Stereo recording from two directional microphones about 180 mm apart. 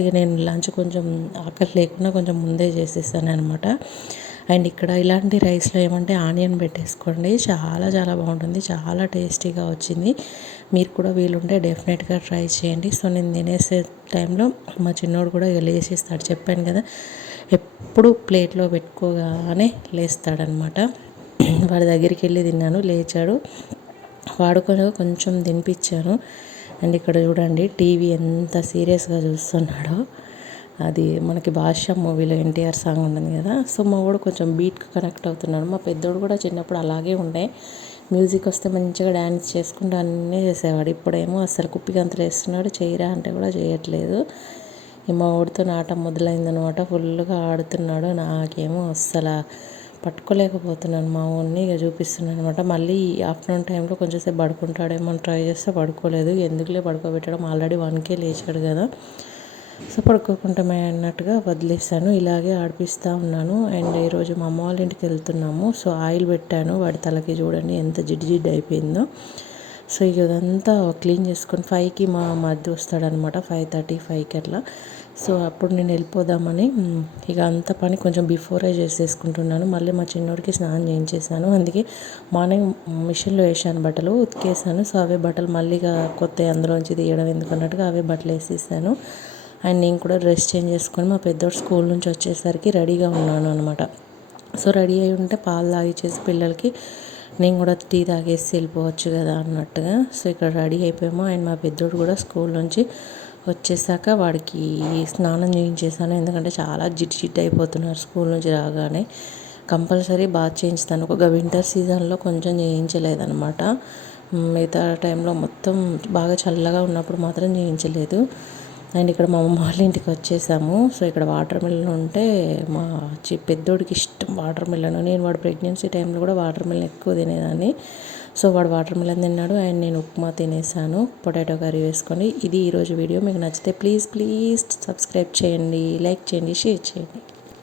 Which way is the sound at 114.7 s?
40° left (ahead or behind).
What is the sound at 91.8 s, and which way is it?
Speech, 40° left (ahead or behind).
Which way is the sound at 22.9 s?
40° left (ahead or behind).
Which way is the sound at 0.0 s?
40° left (ahead or behind).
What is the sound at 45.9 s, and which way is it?
Speech, 35° left (ahead or behind).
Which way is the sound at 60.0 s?
35° left (ahead or behind).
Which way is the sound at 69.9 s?
35° left (ahead or behind).